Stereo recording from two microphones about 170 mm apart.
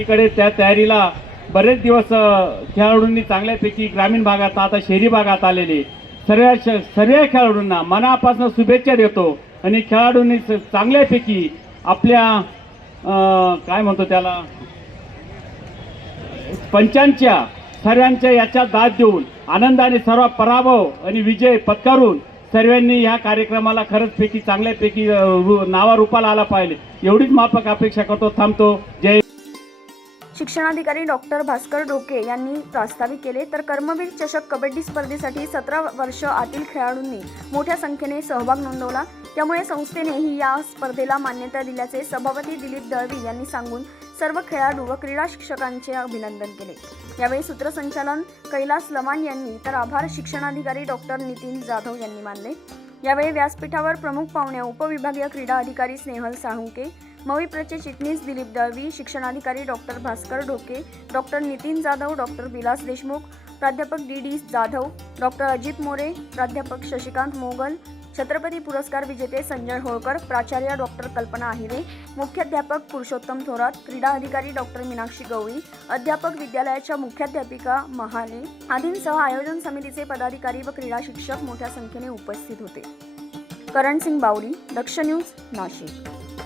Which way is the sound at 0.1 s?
20° left (ahead or behind).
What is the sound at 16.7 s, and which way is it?
A man's voice, 25° left (ahead or behind).